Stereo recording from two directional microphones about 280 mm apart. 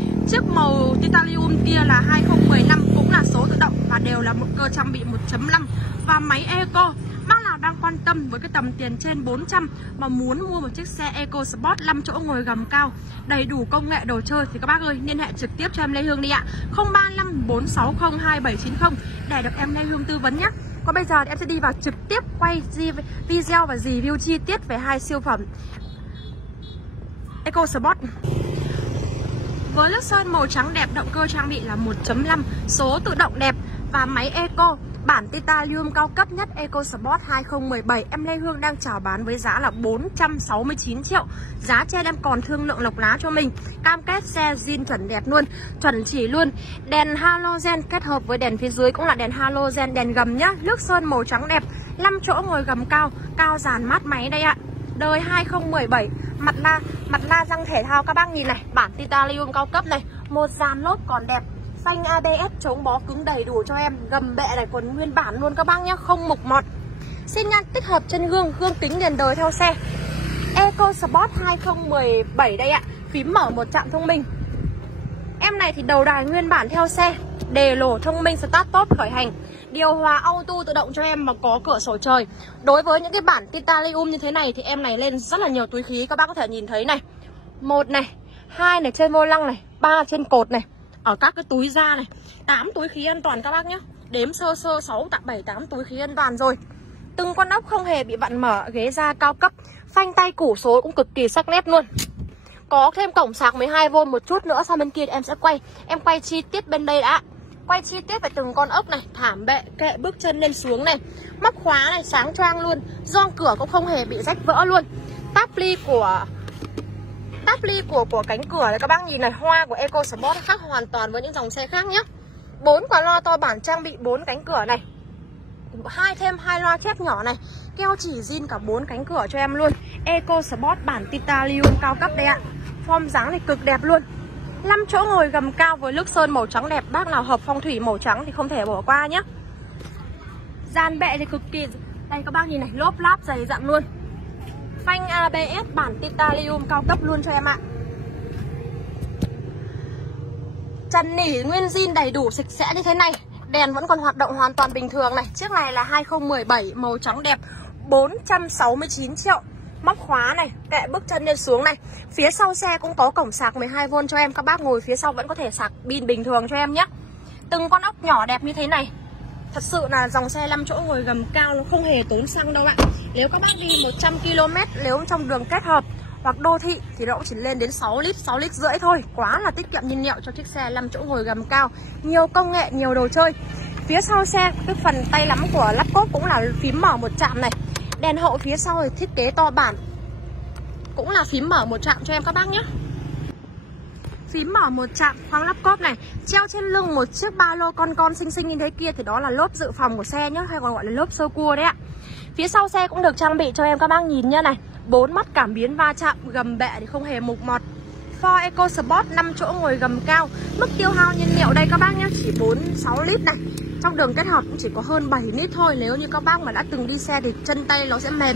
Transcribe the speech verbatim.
Chiếc màu titanium kia là hai không một năm cũng là số tự động và đều là một cơ trang bị một chấm năm và máy Eco. Bác nào đang quan tâm với cái tầm tiền trên bốn trăm mà muốn mua một chiếc xe Eco Sport năm chỗ ngồi gầm cao, đầy đủ công nghệ đồ chơi thì các bác ơi liên hệ trực tiếp cho em Lê Hương đi ạ. không ba năm bốn sáu không hai bảy chín không để được em Lê Hương tư vấn nhé. Còn bây giờ thì em sẽ đi vào trực tiếp quay video và review chi tiết về hai siêu phẩm Eco Sport. Với lớp sơn màu trắng đẹp, động cơ trang bị là một chấm năm, số tự động đẹp và máy Eco bản titanium cao cấp nhất Eco Sport hai không một bảy, em Lê Hương đang chào bán với giá là bốn trăm sáu mươi chín triệu. Giá trên em còn thương lượng lộc lá cho mình. Cam kết xe zin chuẩn đẹp luôn, chuẩn chỉ luôn. Đèn halogen kết hợp với đèn phía dưới cũng là đèn halogen, đèn gầm nhá. Nước sơn màu trắng đẹp, năm chỗ ngồi gầm cao, cao dàn mát máy đây ạ. Đời hai không một bảy, mặt la mặt la răng thể thao các bác nhìn này, bản titanium cao cấp này, một dàn lốp còn đẹp. Phanh a bê ét chống bó cứng đầy đủ cho em, gầm bệ này còn nguyên bản luôn các bác nhá, không mục mọt. Xi nhan tích hợp chân gương, gương kính liền đời theo xe. Eco Sport hai không một bảy đây ạ, phím mở một chạm thông minh. Em này thì đầu đài nguyên bản theo xe, đề lổ thông minh start top khởi hành, điều hòa auto tự động cho em mà có cửa sổ trời. Đối với những cái bản titanium như thế này thì em này lên rất là nhiều túi khí, các bác có thể nhìn thấy này. Một này, hai này trên vô lăng này, ba trên cột này, ở các cái túi da này, tám túi khí an toàn các bác nhé. Đếm sơ sơ sáu, bảy, tám túi khí an toàn rồi. Từng con ốc không hề bị vặn mở, ghế da cao cấp, phanh tay củ số cũng cực kỳ sắc nét luôn. Có thêm cổng sạc mười hai vôn một chút nữa sang bên kia em sẽ quay. Em quay chi tiết bên đây đã. Quay chi tiết về từng con ốc này, thảm bệ, kệ bước chân lên xuống này, móc khóa này sáng choang luôn, gioăng cửa cũng không hề bị rách vỡ luôn. Táp ly của Táp ly của của cánh cửa này các bác nhìn này, hoa của Eco Sport khác hoàn toàn với những dòng xe khác nhé. Bốn quả loa to bản trang bị bốn cánh cửa này, hai thêm hai loa chép nhỏ này, keo chỉ zin cả bốn cánh cửa cho em luôn. Eco Sport bản titanium cao cấp đây ạ. Form dáng thì cực đẹp luôn. năm chỗ ngồi gầm cao với nước sơn màu trắng đẹp, bác nào hợp phong thủy màu trắng thì không thể bỏ qua nhé. Dàn bệ thì cực kỳ, đây các bác nhìn này, lốp láp dày dặn luôn. Phanh a bê ét bản titanium cao cấp luôn cho em ạ. Trần nỉ nguyên zin đầy đủ sạch sẽ như thế này. Đèn vẫn còn hoạt động hoàn toàn bình thường này. Chiếc này là hai không một bảy, màu trắng đẹp, bốn trăm sáu mươi chín triệu. Móc khóa này, kệ bước chân lên xuống này. Phía sau xe cũng có cổng sạc mười hai vôn cho em. Các bác ngồi phía sau vẫn có thể sạc pin bình thường cho em nhé. Từng con ốc nhỏ đẹp như thế này. Thật sự là dòng xe năm chỗ ngồi gầm cao nó không hề tốn xăng đâu ạ. Nếu các bác đi một trăm ki lô mét, nếu trong đường kết hợp hoặc đô thị thì nó cũng chỉ lên đến sáu lít, sáu lít rưỡi thôi. Quá là tiết kiệm nhiên liệu cho chiếc xe năm chỗ ngồi gầm cao. Nhiều công nghệ, nhiều đồ chơi. Phía sau xe, cái phần tay nắm của lắp cốp cũng là phím mở một chạm này. Đèn hậu phía sau thì thiết kế to bản, cũng là phím mở một chạm cho em các bác nhé. Phím mở một chạm, khoang lắp cốp này. Treo trên lưng một chiếc ba lô con con xinh xinh như thế kia thì đó là lốp dự phòng của xe nhé, hay còn gọi là lốp sơ cua đấy ạ. Phía sau xe cũng được trang bị cho em các bác nhìn nhá này, bốn mắt cảm biến va chạm, gầm bệ thì không hề mục mọt. Ford Eco Sport năm chỗ ngồi gầm cao. Mức tiêu hao nhiên liệu đây các bác nhé, chỉ bốn mươi sáu lít này. Trong đường kết hợp cũng chỉ có hơn bảy lít thôi. Nếu như các bác mà đã từng đi xe thì chân tay nó sẽ mềm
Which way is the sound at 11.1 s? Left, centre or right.
Centre.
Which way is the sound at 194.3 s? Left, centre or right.
Centre.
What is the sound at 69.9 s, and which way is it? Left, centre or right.
Vehicle, left.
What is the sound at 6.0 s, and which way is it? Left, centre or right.
Speech, centre.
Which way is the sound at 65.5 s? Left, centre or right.
Centre.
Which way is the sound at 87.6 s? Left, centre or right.
Centre.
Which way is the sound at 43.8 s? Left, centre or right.
Centre.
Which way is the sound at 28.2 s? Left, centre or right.
Right.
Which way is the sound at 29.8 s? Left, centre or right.
Centre.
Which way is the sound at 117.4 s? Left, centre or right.
Centre.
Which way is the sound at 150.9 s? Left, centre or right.
Centre.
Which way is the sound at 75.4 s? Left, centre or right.
Centre.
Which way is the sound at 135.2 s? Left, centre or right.
Centre.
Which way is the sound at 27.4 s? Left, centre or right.
Centre.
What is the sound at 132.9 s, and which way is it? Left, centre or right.
Speech, centre.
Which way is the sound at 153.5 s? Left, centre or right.
Centre.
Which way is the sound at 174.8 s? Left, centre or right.
Centre.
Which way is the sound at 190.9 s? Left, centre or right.
Centre.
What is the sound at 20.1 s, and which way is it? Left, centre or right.
Speech, centre.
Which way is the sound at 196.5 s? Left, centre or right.
Centre.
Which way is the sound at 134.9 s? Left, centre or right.
Centre.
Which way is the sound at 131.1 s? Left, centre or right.
Centre.